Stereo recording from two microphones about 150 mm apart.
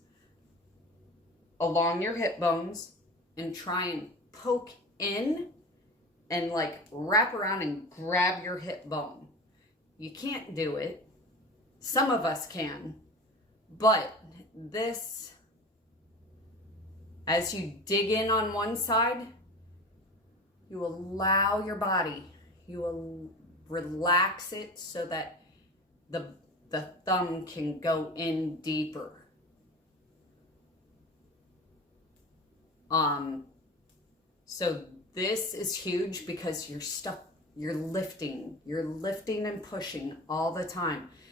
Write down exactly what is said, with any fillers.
along your hip bones and try and poke in and like wrap around and grab your hip bone. You can't do it. Some of us can, but this, as you dig in on one side, you allow your body, you will relax it so that the, the thumb can go in deeper. Um, so this is huge because you're stuck, you're lifting, you're lifting and pushing all the time.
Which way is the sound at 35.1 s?
25° left (ahead or behind).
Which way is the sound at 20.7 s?
25° left (ahead or behind).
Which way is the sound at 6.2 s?
25° left (ahead or behind).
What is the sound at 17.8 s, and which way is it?
Speech, 25° left (ahead or behind).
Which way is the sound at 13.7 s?
25° left (ahead or behind).